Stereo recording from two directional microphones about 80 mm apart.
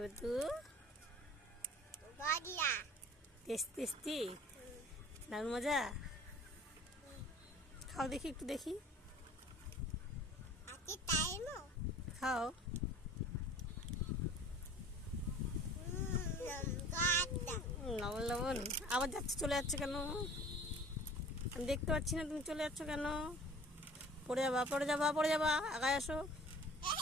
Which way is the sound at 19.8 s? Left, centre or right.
Centre.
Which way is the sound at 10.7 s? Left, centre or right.
Left.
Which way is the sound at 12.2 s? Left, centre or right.
Centre.